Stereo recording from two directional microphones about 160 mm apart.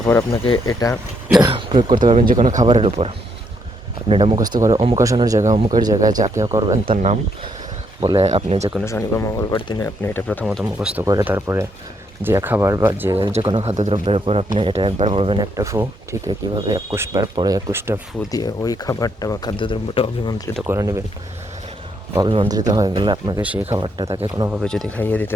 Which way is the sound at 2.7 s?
40° right (ahead or behind).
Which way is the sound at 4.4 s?
25° right (ahead or behind).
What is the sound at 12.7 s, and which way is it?
Speech, 15° right (ahead or behind).